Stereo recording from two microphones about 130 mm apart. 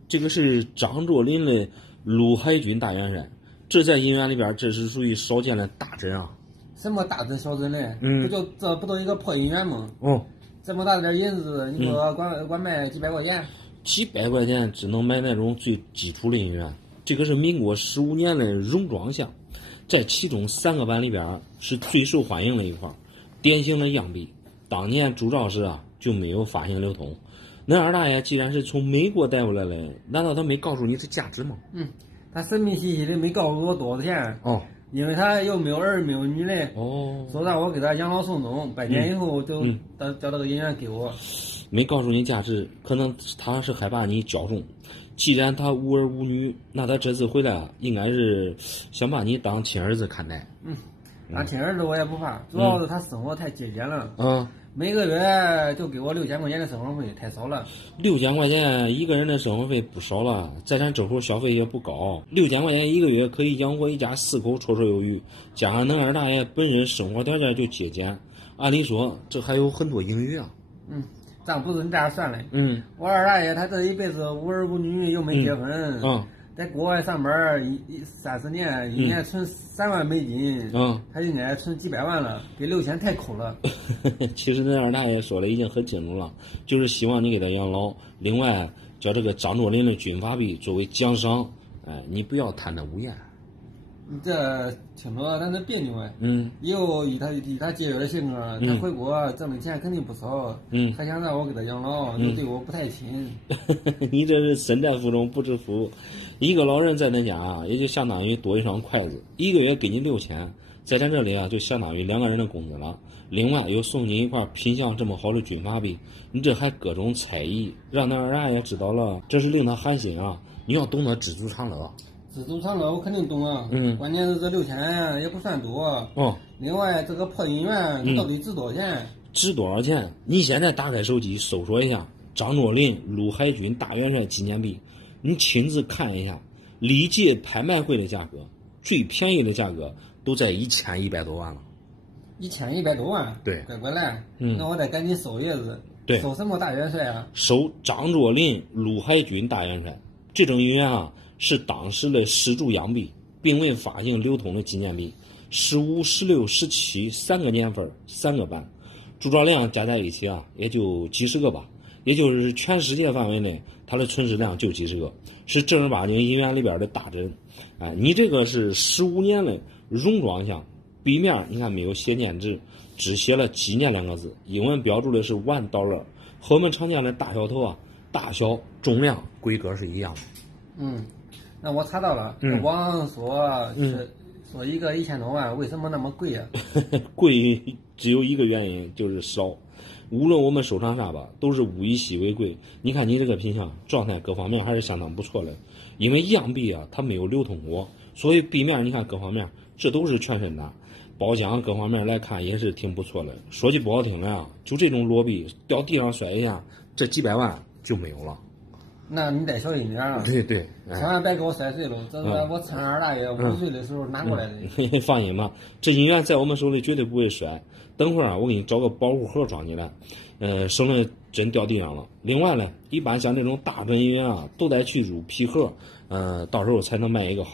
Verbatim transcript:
这个是张作霖的陆海军大元帅，这在银元里边，这是属于少见的大阵啊。什么大阵小阵嘞？嗯，不就这不都一个破银元吗？哦，这么大点银子，你说光光卖几百块钱？几百块钱只能买那种最基础的银元。这个是民国十五年的戎装像，在其中三个版里边是最受欢迎的一块，典型的样壁。当年铸造时啊就没有发行流通。那二大爷既然是从美国带回来的，难道他没告诉你这价值吗？嗯，他神秘兮兮的没告诉我多少钱哦，因为他又没有儿没有女的哦，说让我给他养老送终，百年以后就叫叫这个银元给我。没告诉你价值，可能他是害怕你骄纵。既然他无儿无女，那他这次回来应该是想把你当亲儿子看待。嗯，当亲儿子我也不怕，主要是他生活太节俭了。嗯，每个月就给我六千块钱的生活费，太少了。六千块钱一个人的生活费不少了，在咱这口消费也不高，六千块钱一个月可以养活一家四口绰绰有余。加上能二大爷本人生活条件就节俭，按理说这还有很多盈余啊。嗯。账不是你这样算嘞，嗯，我二大爷他这一辈子无儿无女，又没结婚，嗯，嗯在国外上班一一三十年，一年存三万美金，嗯，他应该存几百万了，给六千太抠了。其实那二大爷说的已经很清楚了，就是希望你给他养老，另外叫这个张作霖的军法币作为奖赏，哎，你不要贪得无厌。这听着但是别扭哎，嗯，以后以他以他节约的性格，他回国挣的钱肯定不少，嗯，还想让我给他养老，又对我不太亲。你这是身在福中不知福，一个老人在那家啊，也就相当于多一双筷子，一个月给你六千，在咱这里啊，就相当于两个人的工资了。另外又送你一块品相这么好的军法币，你这还各种猜疑，让那二大爷知道了，这是令他寒心啊！你要懂得知足常乐。知足常乐我肯定懂啊，嗯，关键是这六千也不算多哦。另外这个破银元到底值多少钱？嗯、值多少钱？你现在打开手机搜索一下张作霖陆海军大元帅纪念币，你亲自看一下历届拍卖会的价格，最便宜的价格都在一千一百多万了。一千一百多万？对，乖乖来，嗯，那我得赶紧搜一子。对，搜什么大元帅啊？搜张作霖陆海军大元帅，这种银元啊。是当时的十铸洋币，并未发行流通的纪念币，十五、十六、十七三个年份，三个版，铸造量加在一起啊，也就几十个吧，也就是全世界范围内它的存世量就几十个，是正儿八经银元里边的大针。哎，你这个是十五年的戎装像，背面你看没有写年制，只写了纪念两个字，英文标注的是 one dollar， 和我们常见的大小头啊，大小、重量、规格是一样的。嗯。那我查到了，嗯、网上说是、嗯、说一个一千多万，为什么那么贵啊？贵只有一个原因，就是少。无论我们收藏啥吧，都是物以稀为贵。你看你这个品相，状态各方面还是相当不错的。因为样币啊，它没有流通过，所以背面你看各方面，这都是全身的，包浆各方面来看也是挺不错的。说句不好听的啊，就这种裸币掉地上摔一下，这几百万就没有了。那你得小心点啊！对对，千万别给我摔碎了。这是我趁二大爷五岁的时候拿过来的。嗯、放心吧，这银元在我们手里绝对不会摔。等会儿啊，我给你找个保护盒装起来，呃，省得真掉地上了。另外呢，一般像这种大针银元啊，都得去入皮盒，呃，到时候才能卖一个好。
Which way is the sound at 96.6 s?
30° right (ahead or behind).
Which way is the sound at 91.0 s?
55° left (ahead or behind).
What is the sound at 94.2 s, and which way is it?
Speech, 25° right (ahead or behind).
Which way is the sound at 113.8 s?
55° left (ahead or behind).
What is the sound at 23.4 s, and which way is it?
Speech, 50° left (ahead or behind).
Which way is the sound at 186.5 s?
45° left (ahead or behind).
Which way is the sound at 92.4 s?
35° left (ahead or behind).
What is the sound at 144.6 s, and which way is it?
Speech, 30° right (ahead or behind).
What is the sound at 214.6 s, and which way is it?
A man's voice, 50° left (ahead or behind).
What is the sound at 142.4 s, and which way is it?
Speech, 35° right (ahead or behind).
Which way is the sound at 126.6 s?
30° right (ahead or behind).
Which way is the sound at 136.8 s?
60° left (ahead or behind).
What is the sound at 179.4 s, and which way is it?
Speech, 25° left (ahead or behind).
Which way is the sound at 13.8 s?
40° left (ahead or behind).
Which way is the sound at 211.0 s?
25° right (ahead or behind).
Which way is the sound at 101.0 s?
35° right (ahead or behind).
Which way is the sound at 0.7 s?
40° left (ahead or behind).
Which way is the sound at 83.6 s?
50° left (ahead or behind).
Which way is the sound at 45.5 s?
50° left (ahead or behind).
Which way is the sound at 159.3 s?
55° left (ahead or behind).